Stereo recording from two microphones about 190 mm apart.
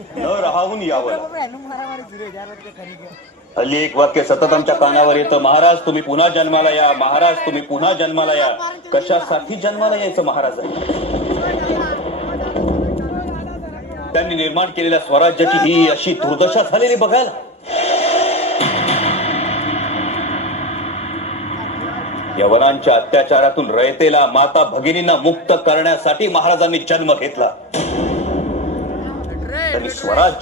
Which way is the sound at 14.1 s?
30° left (ahead or behind).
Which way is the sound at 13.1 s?
40° left (ahead or behind).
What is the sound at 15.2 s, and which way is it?
A man's voice, 30° left (ahead or behind).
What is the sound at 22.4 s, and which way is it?
A man's voice, 30° left (ahead or behind).